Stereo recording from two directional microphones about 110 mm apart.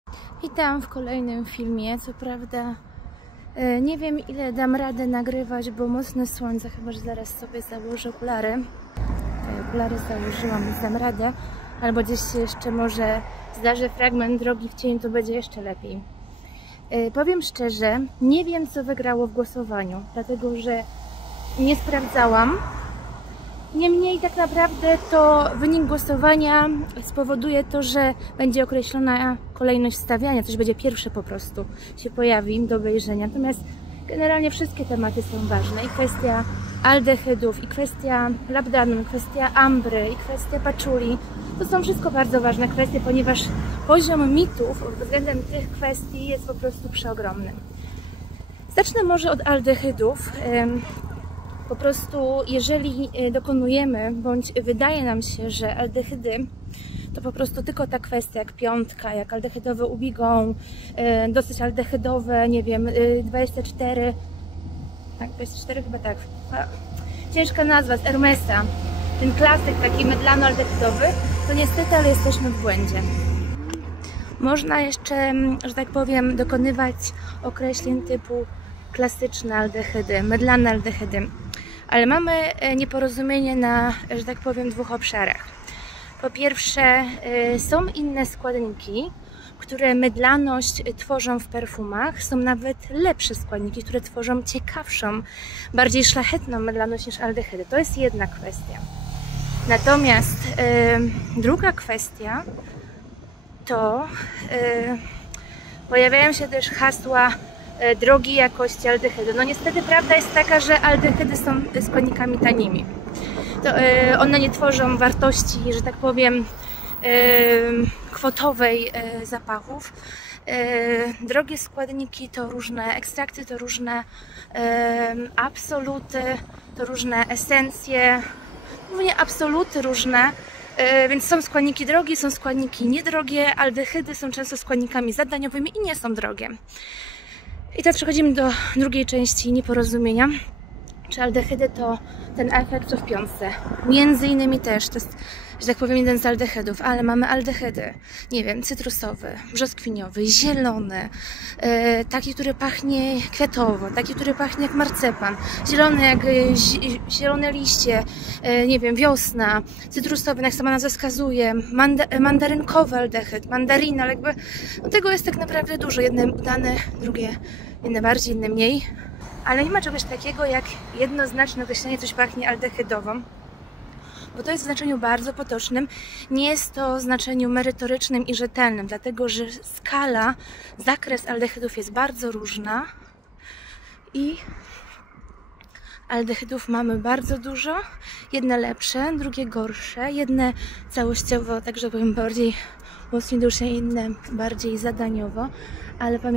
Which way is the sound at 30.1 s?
40° left (ahead or behind).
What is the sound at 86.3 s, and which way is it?
Speech, 45° left (ahead or behind).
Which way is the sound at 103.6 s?
40° left (ahead or behind).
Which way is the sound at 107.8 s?
45° left (ahead or behind).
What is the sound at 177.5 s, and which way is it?
Speech, 35° left (ahead or behind).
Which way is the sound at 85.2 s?
30° left (ahead or behind).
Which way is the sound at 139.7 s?
35° left (ahead or behind).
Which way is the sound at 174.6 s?
40° left (ahead or behind).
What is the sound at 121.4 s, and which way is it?
Speech, 15° left (ahead or behind).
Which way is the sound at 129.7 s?
45° left (ahead or behind).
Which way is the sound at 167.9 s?
40° left (ahead or behind).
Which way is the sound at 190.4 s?
50° left (ahead or behind).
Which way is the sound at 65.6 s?
50° left (ahead or behind).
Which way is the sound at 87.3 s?
40° left (ahead or behind).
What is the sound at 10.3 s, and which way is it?
Speech, 30° left (ahead or behind).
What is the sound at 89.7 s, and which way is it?
Speech, 55° left (ahead or behind).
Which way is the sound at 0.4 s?
40° left (ahead or behind).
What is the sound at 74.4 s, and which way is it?
Speech, 40° left (ahead or behind).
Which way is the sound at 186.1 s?
40° left (ahead or behind).